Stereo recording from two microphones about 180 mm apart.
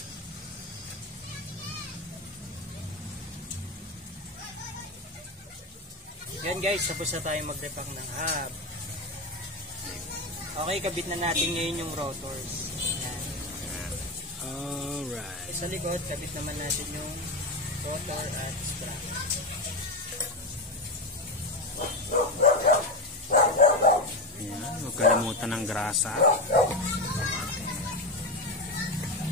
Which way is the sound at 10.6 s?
35° right (ahead or behind).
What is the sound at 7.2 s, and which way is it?
Speech, 45° right (ahead or behind).